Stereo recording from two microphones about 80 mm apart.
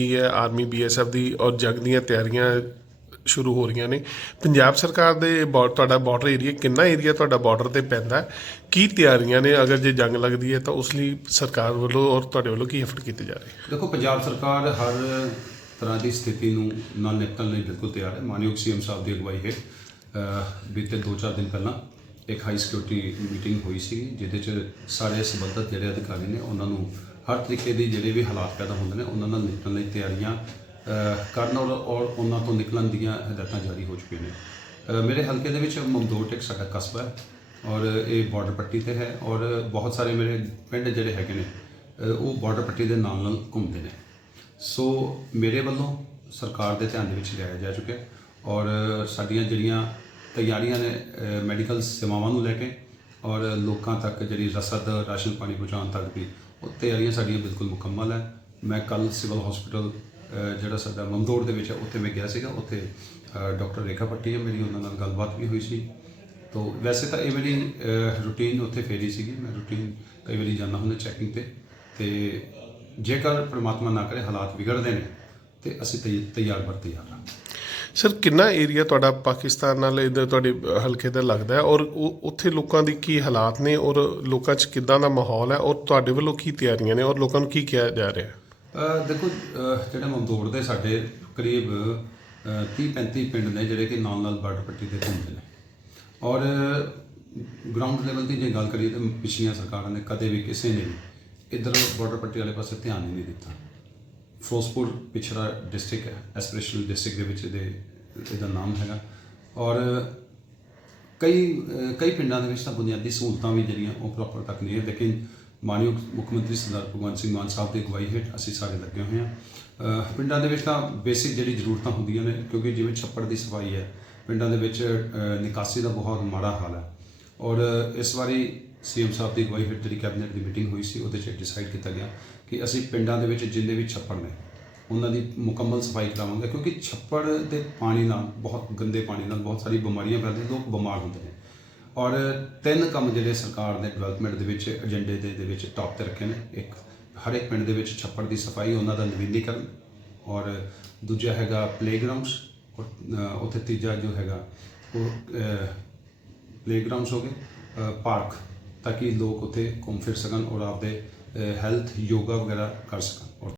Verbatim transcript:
ਹੈ army B S F ਦੀ ਔਰ ਜੰਗ ਦੀਆਂ ਤਿਆਰੀਆਂ ਸ਼ੁਰੂ ਹੋ ਰਹੀਆਂ ਨੇ। ਪੰਜਾਬ ਸਰਕਾਰ ਦੇ ਬੋ ਤੁਹਾਡਾ ਬਾਰਡਰ ਏਰੀਆ ਕਿੰਨਾ ਏਰੀਆ ਤੁਹਾਡਾ ਬਾਰਡਰ 'ਤੇ ਪੈਂਦਾ, ਕੀ ਤਿਆਰੀਆਂ ਨੇ ਅਗਰ ਜੇ ਜੰਗ ਲੱਗਦੀ ਹੈ ਤਾਂ ਉਸ ਲਈ ਸਰਕਾਰ ਵੱਲੋਂ ਔਰ ਤੁਹਾਡੇ ਵੱਲੋਂ ਕੀ ਐਫਰਟ ਕੀਤੇ ਜਾ ਰਹੇ? ਦੇਖੋ, ਪੰਜਾਬ ਸਰਕਾਰ ਹਰ ਤਰ੍ਹਾਂ ਦੀ ਸਥਿਤੀ ਨੂੰ ਨਾਲ ਨਿਪਟਣ ਲਈ ਬਿਲਕੁਲ ਤਿਆਰ ਹੈ। ਮਾਨਯੋਗ ਸੀ ਐਮ ਸਾਹਿਬ ਦੀ ਅਗਵਾਈ ਹੇਠ ਬੀਤੇ ਦੋ ਚਾਰ ਦਿਨ ਪਹਿਲਾਂ ਇੱਕ ਹਾਈ ਸਿਕਿਉਰਿਟੀ ਮੀਟਿੰਗ ਹੋਈ ਸੀ, ਜਿਹਦੇ 'ਚ ਸਾਰੇ ਸੰਬੰਧਿਤ ਜਿਹੜੇ ਅਧਿਕਾਰੀ ਨੇ ਉਹਨਾਂ ਨੂੰ ਹਰ ਤਰੀਕੇ ਦੀ ਜਿਹੜੇ ਵੀ ਹਾਲਾਤ ਪੈਦਾ ਹੁੰਦੇ ਨੇ ਉਹਨਾਂ ਨਾਲ ਨਿਪਟਣ ਲਈ ਤਿਆਰੀਆਂ ਕਰਨ ਔਰ ਔਰ ਉਹਨਾਂ ਤੋਂ ਨਿਕਲਣ ਦੀਆਂ ਹਦਾਇਤਾਂ ਜਾਰੀ ਹੋ ਚੁੱਕੀਆਂ ਨੇ। ਮੇਰੇ ਹਲਕੇ ਦੇ ਵਿੱਚ ਮਮਦੋਟ ਇੱਕ ਸਾਡਾ ਕਸਬਾ ਹੈ ਔਰ ਇਹ ਬਾਰਡਰ ਪੱਟੀ 'ਤੇ ਹੈ ਔਰ ਬਹੁਤ ਸਾਰੇ ਮੇਰੇ ਪਿੰਡ ਜਿਹੜੇ ਹੈਗੇ ਨੇ ਉਹ ਬਾਰਡਰ ਪੱਟੀ ਦੇ ਨਾਲ ਨਾਲ ਘੁੰਮਦੇ ਨੇ। ਸੋ ਮੇਰੇ ਵੱਲੋਂ ਸਰਕਾਰ ਦੇ ਧਿਆਨ ਦੇ ਵਿੱਚ ਲਿਆਇਆ ਜਾ ਚੁੱਕਿਆ ਔਰ ਸਾਡੀਆਂ ਜਿਹੜੀਆਂ ਤਿਆਰੀਆਂ ਨੇ ਮੈਡੀਕਲ ਸੇਵਾਵਾਂ ਨੂੰ ਲੈ ਕੇ ਔਰ ਲੋਕਾਂ ਤੱਕ ਜਿਹੜੀ ਰਸਦ ਰਾਸ਼ਨ ਪਾਣੀ ਪਹੁੰਚਾਉਣ ਤੱਕ ਵੀ ਉਹ ਤਿਆਰੀਆਂ ਸਾਡੀਆਂ ਬਿਲਕੁਲ ਮੁਕੰਮਲ ਹੈ। ਮੈਂ ਕੱਲ੍ਹ ਸਿਵਲ ਹੌਸਪੀਟਲ ਜਿਹੜਾ ਸਾਡਾ ਮਮਦੋੜ ਦੇ ਵਿੱਚ ਹੈ ਉੱਥੇ ਮੈਂ ਗਿਆ ਸੀਗਾ, ਉੱਥੇ ਡਾਕਟਰ ਰੇਖਾ ਪੱਟੀ ਹੈ ਮੇਰੀ, ਉਹਨਾਂ ਨਾਲ ਗੱਲਬਾਤ ਵੀ ਹੋਈ ਸੀ। ਤੋ ਵੈਸੇ ਤਾਂ ਇਹ ਮੇਰੀ ਰੂਟੀਨ ਉੱਥੇ ਫੇਰੀ ਸੀਗੀ, ਮੈਂ ਰੂਟੀਨ ਕਈ ਵਾਰੀ ਜਾਂਦਾ ਹੁੰਦਾ ਚੈਕਿੰਗ 'ਤੇ ਅਤੇ ਜੇਕਰ ਪਰਮਾਤਮਾ ਨਾ ਕਰੇ ਹਾਲਾਤ ਵਿਗੜਦੇ ਨੇ ਤਾਂ ਅਸੀਂ ਤਿਆਰ ਬਰ ਤਿਆਰ ਹਾਂ। ਸਰ, ਕਿੰਨਾ ਏਰੀਆ ਤੁਹਾਡਾ ਪਾਕਿਸਤਾਨ ਨਾਲ ਇੱਧਰ ਤੁਹਾਡੇ ਹਲਕੇ ਦਾ ਲੱਗਦਾ ਹੈ ਔਰ ਉਹ ਉੱਥੇ ਲੋਕਾਂ ਦੀ ਕੀ ਹਾਲਾਤ ਨੇ ਔਰ ਲੋਕਾਂ 'ਚ ਕਿੱਦਾਂ ਦਾ ਮਾਹੌਲ ਹੈ ਔਰ ਤੁਹਾਡੇ ਵੱਲੋਂ ਕੀ ਤਿਆਰੀਆਂ ਨੇ ਔਰ ਲੋਕਾਂ ਨੂੰ ਕੀ ਕਿਹਾ ਜਾ ਰਿਹਾ? ਦੇਖੋ, ਜਿਹੜੇ ਮਮਦੋੜ ਦੇ ਸਾਡੇ ਕਰੀਬ ਤੀਹ ਪੈਂਤੀ ਪਿੰਡ ਨੇ ਜਿਹੜੇ ਕਿ ਨਾਲ ਨਾਲ ਬਾਰਡਰ ਪੱਟੀ 'ਤੇ ਘੁੰਮਦੇ ਨੇ ਔਰ ਗਰਾਊਂਡ ਲੈਵਲ ਦੀ ਜੇ ਗੱਲ ਕਰੀਏ ਤਾਂ ਪਿਛਲੀਆਂ ਸਰਕਾਰਾਂ ਨੇ ਕਦੇ ਵੀ ਕਿਸੇ ਨੇ ਵੀ ਇੱਧਰ ਬਾਰਡਰ ਪੱਟੀ ਵਾਲੇ ਪਾਸੇ ਧਿਆਨ ਹੀ ਨਹੀਂ ਦਿੱਤਾ। ਫਿਰੋਜ਼ਪੁਰ ਪਿਛੜਾ ਡਿਸਟ੍ਰਿਕਟ ਹੈ, ਐਸਪੀਰੇਸ਼ਨਲ ਡਿਸਟ੍ਰਿਕਟ ਦੇ ਵਿੱਚ ਇਹਦੇ ਇਹਦਾ ਨਾਮ ਹੈਗਾ ਔਰ ਕਈ ਕਈ ਪਿੰਡਾਂ ਦੇ ਵਿੱਚ ਤਾਂ ਬੁਨਿਆਦੀ ਸਹੂਲਤਾਂ ਵੀ ਜਿਹੜੀਆਂ ਉਹ ਪ੍ਰੋਪਰ ਤੱਕ ਨਹੀਂ ਹੈ। ਲੇਕਿਨ ਮਾਨਯੋਗ ਮੁੱਖ ਮੰਤਰੀ ਸਰਦਾਰ ਭਗਵੰਤ ਸਿੰਘ ਮਾਨ ਸਾਹਿਬ ਦੀ ਅਗਵਾਈ ਹੇਠ ਅਸੀਂ ਸਾਰੇ ਲੱਗੇ ਹੋਏ ਹਾਂ। ਪਿੰਡਾਂ ਦੇ ਵਿੱਚ ਤਾਂ ਬੇਸਿਕ ਜਿਹੜੀ ਜ਼ਰੂਰਤਾਂ ਹੁੰਦੀਆਂ ਨੇ, ਕਿਉਂਕਿ ਜਿਵੇਂ ਛੱਪੜ ਦੀ ਸਫਾਈ ਹੈ, ਪਿੰਡਾਂ ਦੇ ਵਿੱਚ ਨਿਕਾਸੀ ਦਾ ਬਹੁਤ ਮਾੜਾ ਹਾਲ ਹੈ ਔਰ ਇਸ ਵਾਰੀ ਸੀ ਐਮ ਸਾਹਿਬ ਦੀ ਅਗਵਾਈ ਹੇਠ ਜਿਹੜੀ ਕੈਬਨਿਟ ਦੀ ਮੀਟਿੰਗ ਹੋਈ ਸੀ ਉਹਦੇ 'ਚ ਡਿਸਾਈਡ ਕੀਤਾ ਗਿਆ ਕਿ ਅਸੀਂ ਪਿੰਡਾਂ ਦੇ ਵਿੱਚ ਜਿੰਨੇ ਵੀ ਛੱਪੜ ਨੇ ਉਹਨਾਂ ਦੀ ਮੁਕੰਮਲ ਸਫਾਈ ਕਰਾਵਾਂਗੇ, ਕਿਉਂਕਿ ਛੱਪੜ ਦੇ ਪਾਣੀ ਨਾਲ, ਬਹੁਤ ਗੰਦੇ ਪਾਣੀ ਨਾਲ ਬਹੁਤ ਸਾਰੀ ਬਿਮਾਰੀਆਂ ਫੈਲਦੀਆਂ, ਲੋਕ ਬਿਮਾਰ ਹੁੰਦੇ ਨੇ ਔਰ ਤਿੰਨ ਕੰਮ ਜਿਹੜੇ ਸਰਕਾਰ ਨੇ ਡਿਵੈਲਪਮੈਂਟ ਦੇ ਵਿੱਚ ਏਜੰਡੇ ਦੇ ਦੇ ਵਿੱਚ ਟੌਪ 'ਤੇ ਰੱਖੇ ਨੇ। ਇੱਕ, ਹਰ ਇੱਕ ਪਿੰਡ ਦੇ ਵਿੱਚ ਛੱਪੜ ਦੀ ਸਫਾਈ, ਉਹਨਾਂ ਦਾ ਨਵੀਨੀਕਰਨ ਔਰ ਦੂਜਾ ਹੈਗਾ ਪਲੇਗਰਾਊਂਡਸ ਔਰ ਉੱਥੇ ਤੀਜਾ ਜੋ ਹੈਗਾ ਉਹ ਪਲੇਗਰਾਊਂਡਸ ਹੋ ਗਏ, ਪਾਰਕ, ਤਾਂ ਕਿ ਲੋਕ ਉੱਥੇ ਘੁੰਮ ਫਿਰ ਸਕਣ ਔਰ ਆਪਦੇ ਹੈਲਥ ਯੋਗਾ ਵਗੈਰਾ ਕਰ ਸਕਣ।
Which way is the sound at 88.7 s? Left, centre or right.
Centre.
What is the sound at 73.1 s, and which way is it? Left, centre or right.
Speech, centre.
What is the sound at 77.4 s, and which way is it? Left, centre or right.
A man's voice, left.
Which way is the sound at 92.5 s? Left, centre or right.
Centre.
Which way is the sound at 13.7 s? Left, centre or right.
Centre.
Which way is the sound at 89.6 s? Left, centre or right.
Centre.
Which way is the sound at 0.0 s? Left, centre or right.
Left.